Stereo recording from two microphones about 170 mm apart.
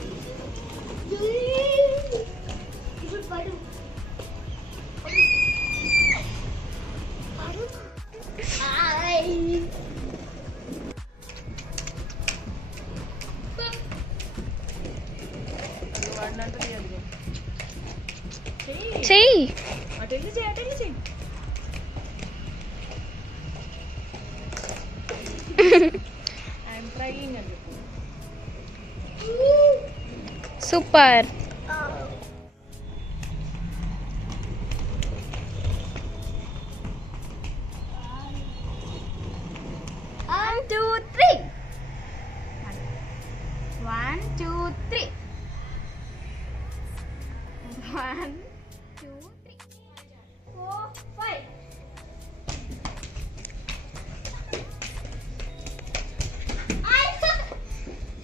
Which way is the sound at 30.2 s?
Centre (ahead or behind).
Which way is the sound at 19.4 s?
Centre (ahead or behind).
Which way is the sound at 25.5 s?
Centre (ahead or behind).